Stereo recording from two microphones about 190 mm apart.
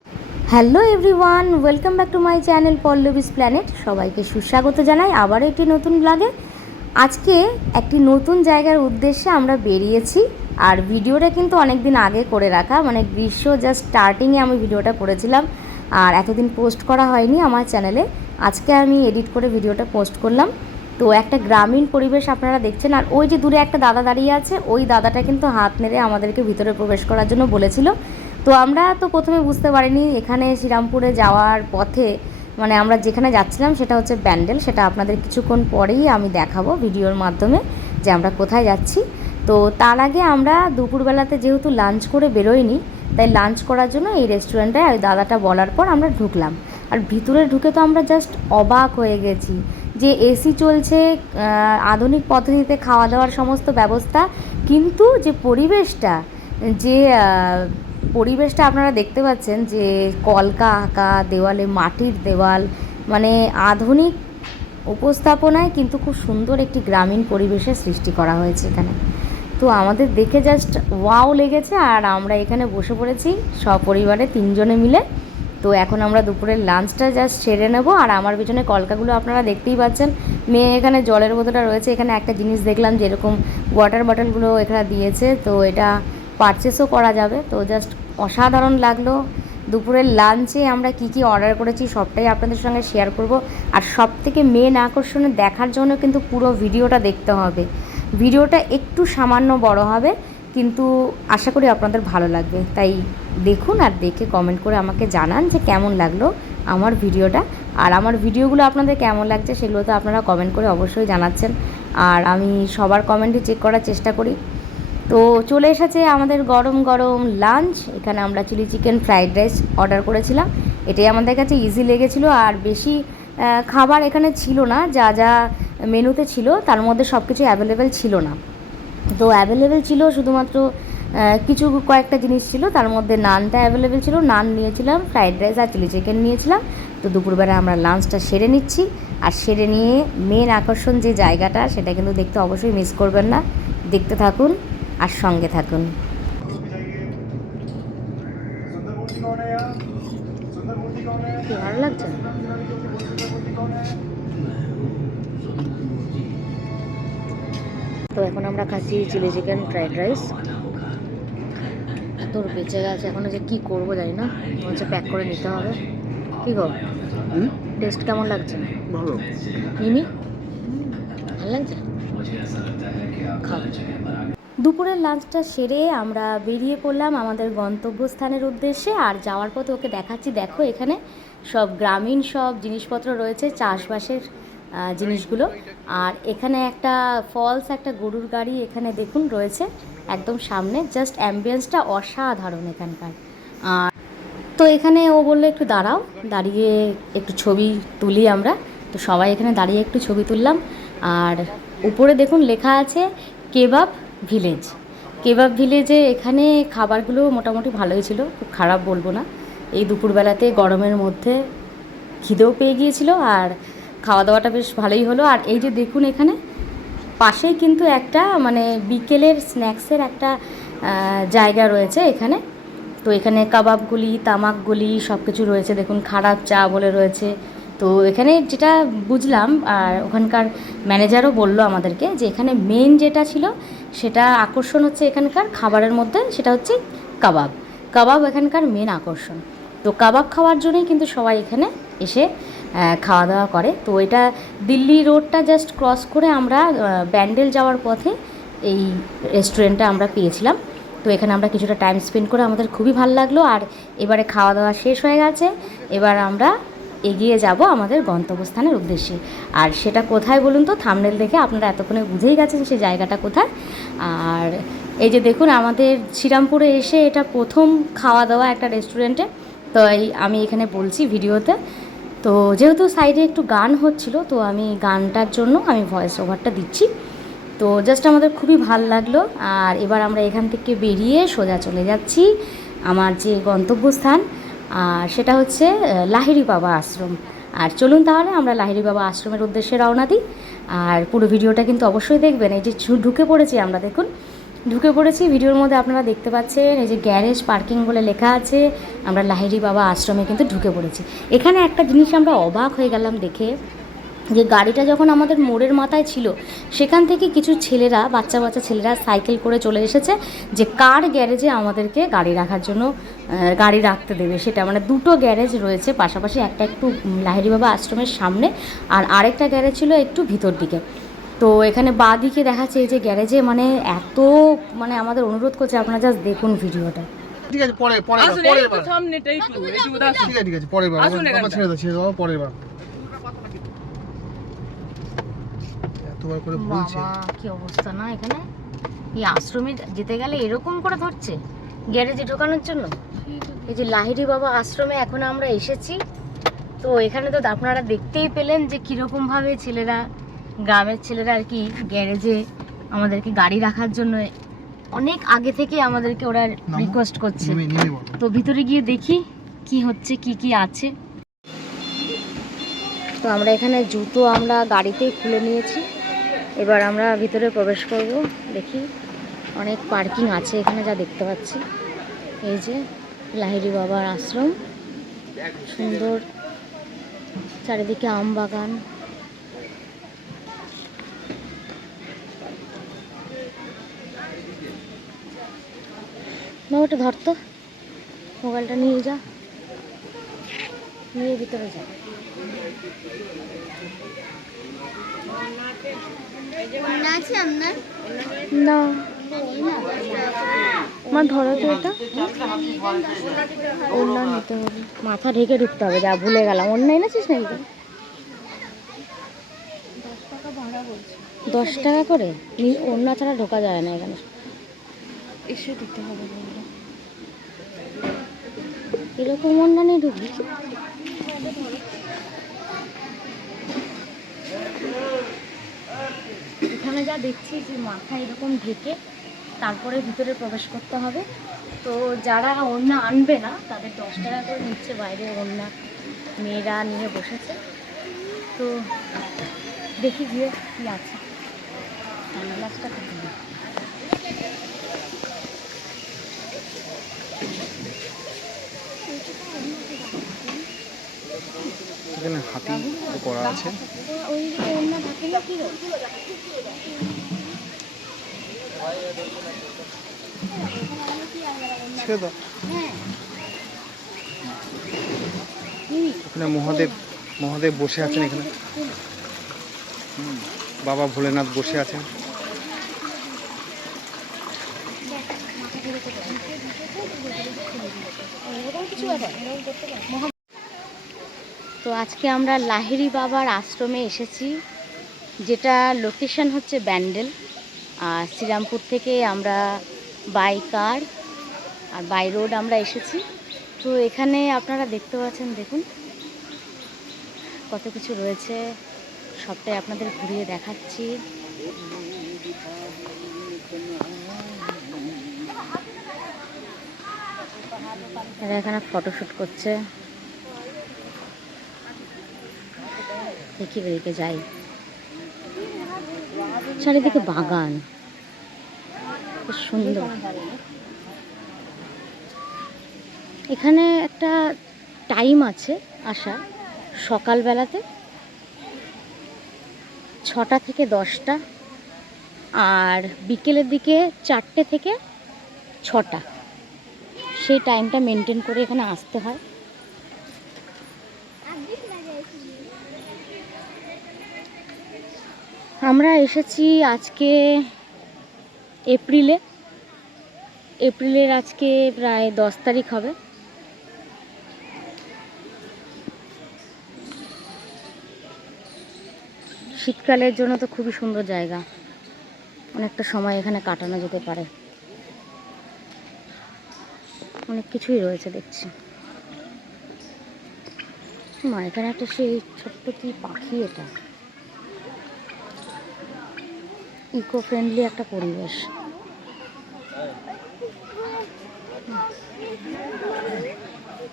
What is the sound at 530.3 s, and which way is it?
Speech, 20° right (ahead or behind).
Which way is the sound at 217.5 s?
10° left (ahead or behind).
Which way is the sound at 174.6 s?
15° left (ahead or behind).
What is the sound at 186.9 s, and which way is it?
A woman's voice, 5° left (ahead or behind).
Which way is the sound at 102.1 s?
10° left (ahead or behind).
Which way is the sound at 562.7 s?
15° left (ahead or behind).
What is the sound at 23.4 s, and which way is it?
A woman's voice, 10° left (ahead or behind).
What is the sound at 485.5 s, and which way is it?
A woman's voice, centre (ahead or behind).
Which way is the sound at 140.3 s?
15° left (ahead or behind).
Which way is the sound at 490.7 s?
Centre (ahead or behind).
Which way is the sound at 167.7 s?
15° right (ahead or behind).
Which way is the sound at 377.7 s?
25° right (ahead or behind).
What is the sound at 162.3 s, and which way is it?
A woman's voice, 20° right (ahead or behind).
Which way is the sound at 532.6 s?
25° right (ahead or behind).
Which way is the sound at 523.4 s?
25° right (ahead or behind).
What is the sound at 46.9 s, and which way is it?
A woman's voice, 10° left (ahead or behind).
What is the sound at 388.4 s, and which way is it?
Speech, 20° right (ahead or behind).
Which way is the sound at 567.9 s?
10° right (ahead or behind).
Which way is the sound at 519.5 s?
25° right (ahead or behind).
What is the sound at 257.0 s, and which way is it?
A woman's voice, 5° left (ahead or behind).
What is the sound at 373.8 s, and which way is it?
A woman's voice, 25° right (ahead or behind).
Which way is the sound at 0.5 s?
15° left (ahead or behind).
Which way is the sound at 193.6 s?
5° left (ahead or behind).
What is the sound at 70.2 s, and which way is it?
A woman's voice, 10° left (ahead or behind).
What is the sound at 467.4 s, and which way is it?
A woman's voice, centre (ahead or behind).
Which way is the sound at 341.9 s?
10° left (ahead or behind).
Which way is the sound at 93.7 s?
10° left (ahead or behind).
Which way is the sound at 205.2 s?
5° left (ahead or behind).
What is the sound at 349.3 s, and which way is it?
Speech, 10° right (ahead or behind).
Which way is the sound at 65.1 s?
10° left (ahead or behind).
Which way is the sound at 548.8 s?
30° right (ahead or behind).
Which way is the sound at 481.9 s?
Centre (ahead or behind).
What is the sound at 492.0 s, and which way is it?
Speech, centre (ahead or behind).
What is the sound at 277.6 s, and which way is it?
A woman's voice, 5° left (ahead or behind).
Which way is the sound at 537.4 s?
25° right (ahead or behind).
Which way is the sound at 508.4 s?
15° right (ahead or behind).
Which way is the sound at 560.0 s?
10° right (ahead or behind).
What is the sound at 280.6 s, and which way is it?
A woman's voice, 5° left (ahead or behind).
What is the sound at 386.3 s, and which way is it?
Speech, 25° right (ahead or behind).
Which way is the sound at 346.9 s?
5° left (ahead or behind).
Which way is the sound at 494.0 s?
Centre (ahead or behind).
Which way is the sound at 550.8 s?
25° right (ahead or behind).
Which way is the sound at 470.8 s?
Centre (ahead or behind).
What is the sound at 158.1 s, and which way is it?
A woman's voice, 10° right (ahead or behind).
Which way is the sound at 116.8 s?
5° left (ahead or behind).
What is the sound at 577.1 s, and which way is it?
Speech, 15° right (ahead or behind).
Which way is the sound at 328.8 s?
55° left (ahead or behind).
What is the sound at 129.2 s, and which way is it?
A woman's voice, 10° left (ahead or behind).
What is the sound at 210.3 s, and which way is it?
A woman's voice, 5° left (ahead or behind).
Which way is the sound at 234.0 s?
Centre (ahead or behind).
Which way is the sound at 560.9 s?
5° right (ahead or behind).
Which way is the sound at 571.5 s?
10° right (ahead or behind).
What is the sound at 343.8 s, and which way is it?
A woman's voice, 20° left (ahead or behind).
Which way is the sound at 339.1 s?
5° right (ahead or behind).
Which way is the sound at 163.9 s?
15° right (ahead or behind).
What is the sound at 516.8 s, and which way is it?
Speech, 30° right (ahead or behind).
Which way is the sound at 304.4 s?
10° left (ahead or behind).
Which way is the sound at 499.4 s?
Centre (ahead or behind).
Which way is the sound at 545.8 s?
15° right (ahead or behind).